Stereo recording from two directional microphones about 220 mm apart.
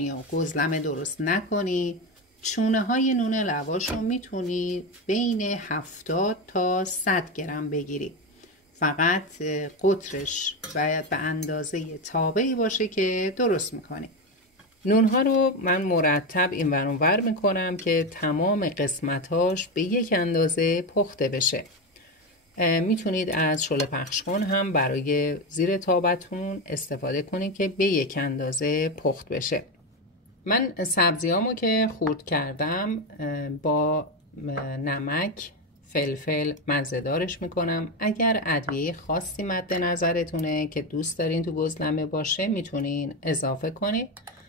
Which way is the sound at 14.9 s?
35° left (ahead or behind).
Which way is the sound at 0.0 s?
35° left (ahead or behind).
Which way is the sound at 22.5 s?
40° left (ahead or behind).